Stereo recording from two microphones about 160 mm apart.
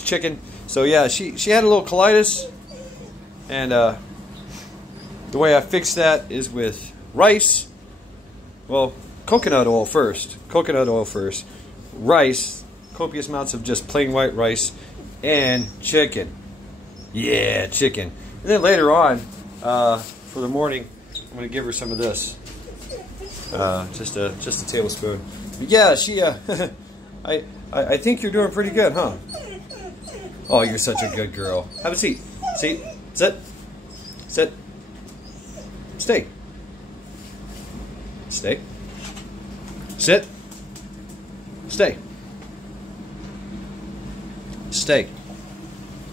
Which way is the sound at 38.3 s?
15° left (ahead or behind).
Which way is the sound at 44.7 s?
Centre (ahead or behind).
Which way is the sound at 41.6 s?
5° left (ahead or behind).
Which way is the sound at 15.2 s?
15° left (ahead or behind).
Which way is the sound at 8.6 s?
10° left (ahead or behind).